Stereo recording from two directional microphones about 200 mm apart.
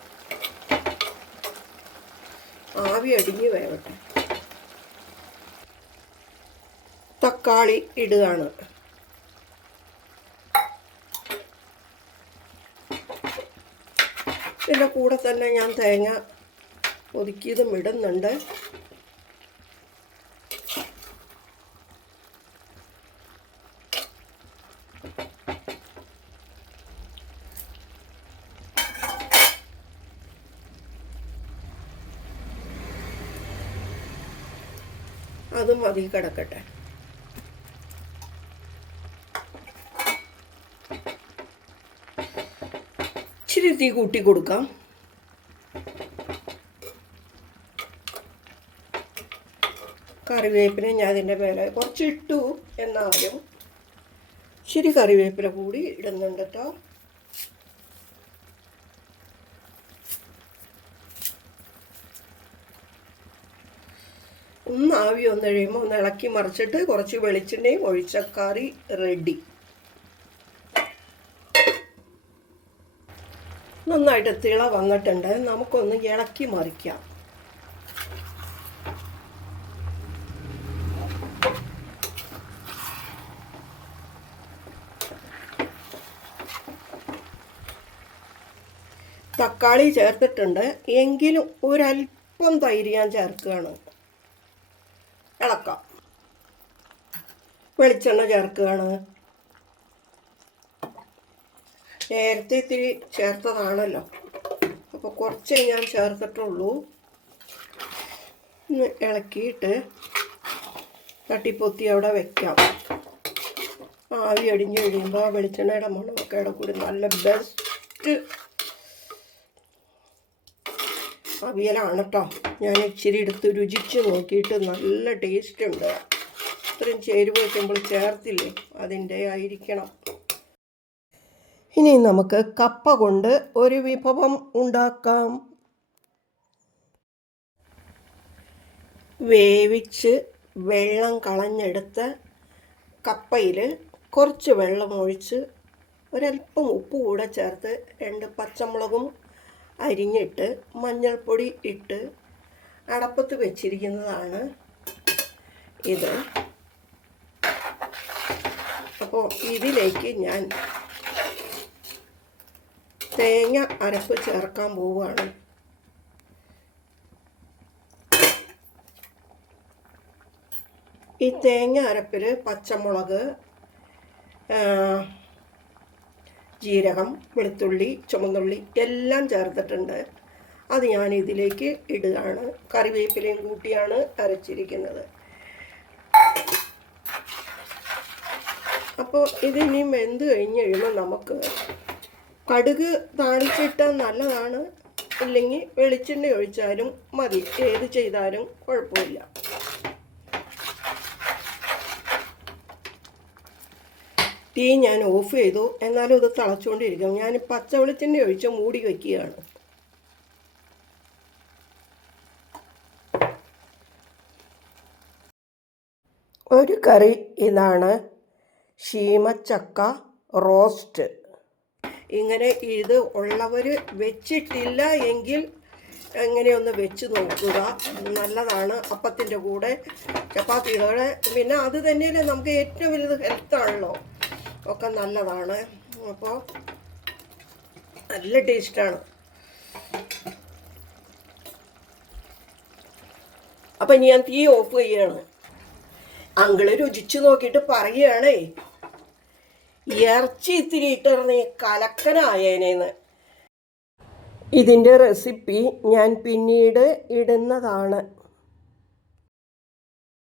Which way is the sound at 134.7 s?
55° left (ahead or behind).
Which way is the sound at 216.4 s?
20° left (ahead or behind).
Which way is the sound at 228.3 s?
45° left (ahead or behind).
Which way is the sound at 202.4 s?
Centre (ahead or behind).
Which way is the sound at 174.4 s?
50° left (ahead or behind).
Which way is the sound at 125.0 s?
45° left (ahead or behind).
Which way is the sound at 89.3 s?
35° left (ahead or behind).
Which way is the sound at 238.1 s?
45° left (ahead or behind).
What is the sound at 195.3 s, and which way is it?
Speech, 45° left (ahead or behind).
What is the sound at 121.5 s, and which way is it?
Speech, 45° left (ahead or behind).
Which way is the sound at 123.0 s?
40° left (ahead or behind).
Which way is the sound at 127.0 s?
50° left (ahead or behind).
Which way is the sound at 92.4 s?
45° left (ahead or behind).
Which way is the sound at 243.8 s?
25° left (ahead or behind).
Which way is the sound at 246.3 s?
30° left (ahead or behind).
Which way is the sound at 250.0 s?
40° left (ahead or behind).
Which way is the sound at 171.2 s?
35° left (ahead or behind).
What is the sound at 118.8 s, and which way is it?
Stir, 45° left (ahead or behind).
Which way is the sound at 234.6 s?
45° left (ahead or behind).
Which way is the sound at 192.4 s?
40° left (ahead or behind).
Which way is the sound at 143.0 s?
35° left (ahead or behind).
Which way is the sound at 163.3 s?
45° left (ahead or behind).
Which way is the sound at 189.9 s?
45° left (ahead or behind).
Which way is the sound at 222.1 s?
45° left (ahead or behind).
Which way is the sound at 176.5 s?
50° left (ahead or behind).